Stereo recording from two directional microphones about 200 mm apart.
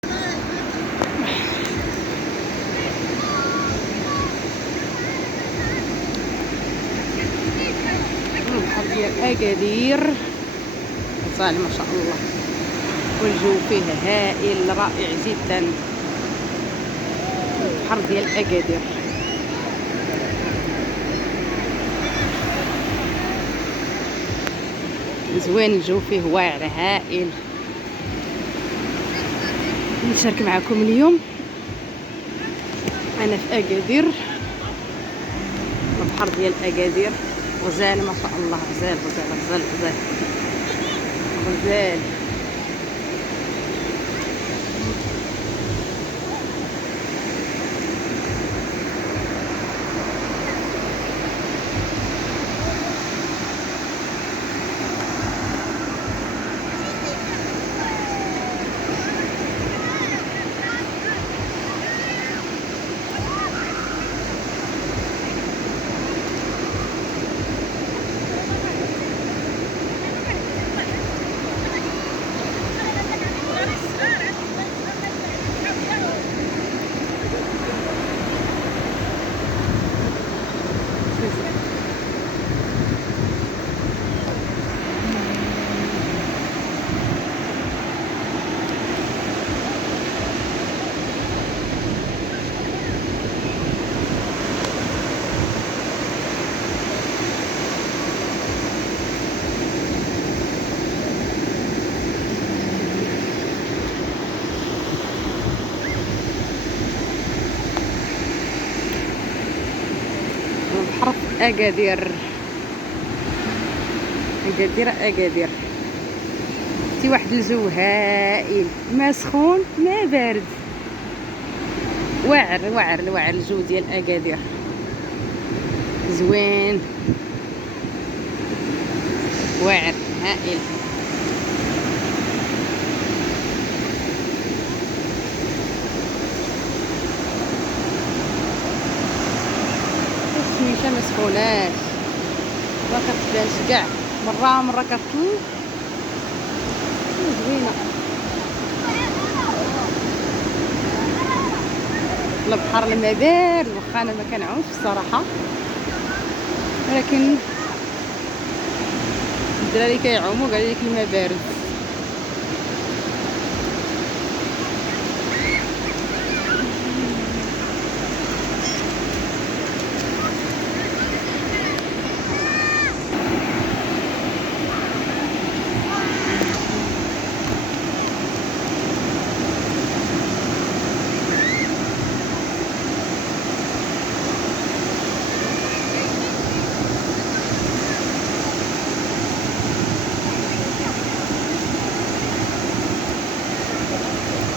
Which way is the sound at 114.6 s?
15° right (ahead or behind).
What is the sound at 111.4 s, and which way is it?
Speech, 5° right (ahead or behind).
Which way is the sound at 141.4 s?
Centre (ahead or behind).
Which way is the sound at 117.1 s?
15° right (ahead or behind).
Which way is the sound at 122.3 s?
5° right (ahead or behind).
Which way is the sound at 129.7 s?
5° right (ahead or behind).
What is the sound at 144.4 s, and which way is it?
Speech, centre (ahead or behind).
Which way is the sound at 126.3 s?
20° right (ahead or behind).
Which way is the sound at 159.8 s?
Centre (ahead or behind).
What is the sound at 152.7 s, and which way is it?
Speech, centre (ahead or behind).